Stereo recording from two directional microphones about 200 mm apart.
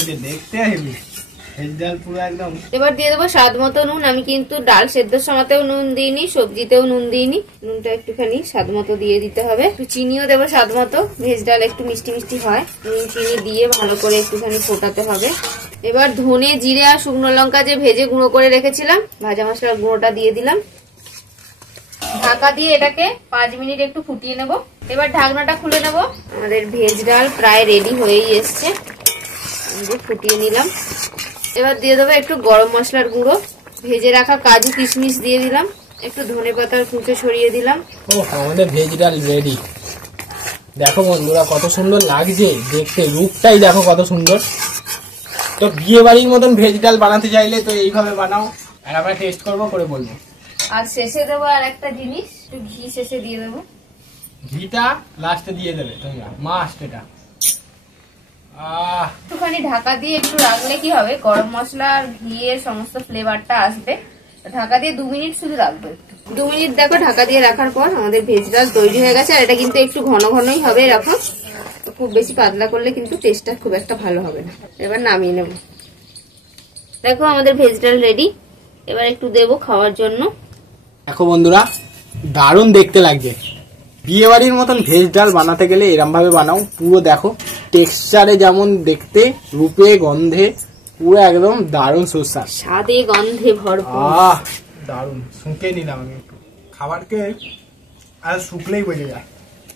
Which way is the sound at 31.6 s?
45° right (ahead or behind).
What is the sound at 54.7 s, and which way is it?
A man's voice, centre (ahead or behind).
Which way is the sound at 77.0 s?
40° right (ahead or behind).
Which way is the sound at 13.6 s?
40° right (ahead or behind).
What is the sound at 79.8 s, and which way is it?
A man's voice, 35° right (ahead or behind).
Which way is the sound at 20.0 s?
45° right (ahead or behind).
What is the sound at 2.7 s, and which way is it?
A woman's voice, 35° right (ahead or behind).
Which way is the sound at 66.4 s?
50° right (ahead or behind).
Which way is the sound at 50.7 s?
10° right (ahead or behind).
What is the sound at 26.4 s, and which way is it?
Speech, 50° right (ahead or behind).